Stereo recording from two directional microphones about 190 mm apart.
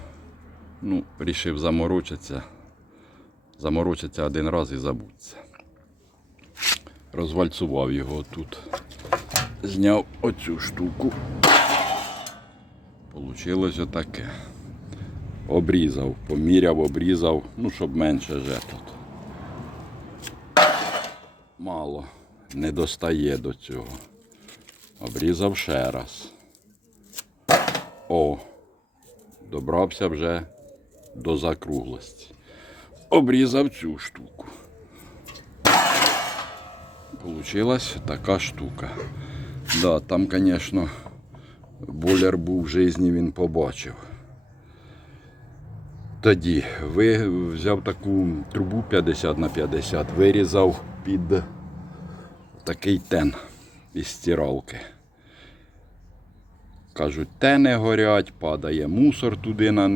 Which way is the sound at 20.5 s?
25° left (ahead or behind).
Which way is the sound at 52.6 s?
5° left (ahead or behind).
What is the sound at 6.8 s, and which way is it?
Speech, centre (ahead or behind).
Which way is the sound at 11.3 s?
30° left (ahead or behind).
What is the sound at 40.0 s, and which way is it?
Speech, centre (ahead or behind).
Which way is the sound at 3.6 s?
5° right (ahead or behind).